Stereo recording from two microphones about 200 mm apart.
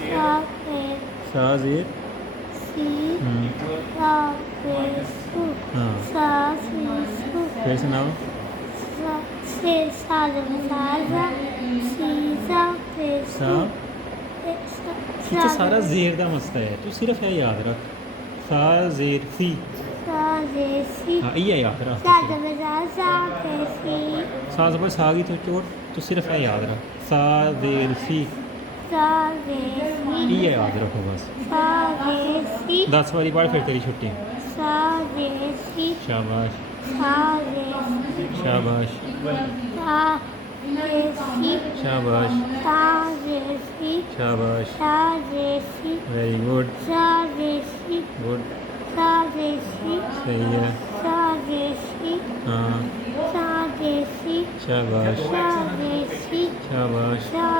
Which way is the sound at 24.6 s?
30° right (ahead or behind).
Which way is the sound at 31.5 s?
10° right (ahead or behind).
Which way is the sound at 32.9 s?
30° right (ahead or behind).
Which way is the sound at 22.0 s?
15° right (ahead or behind).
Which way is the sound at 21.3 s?
35° right (ahead or behind).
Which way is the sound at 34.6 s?
10° right (ahead or behind).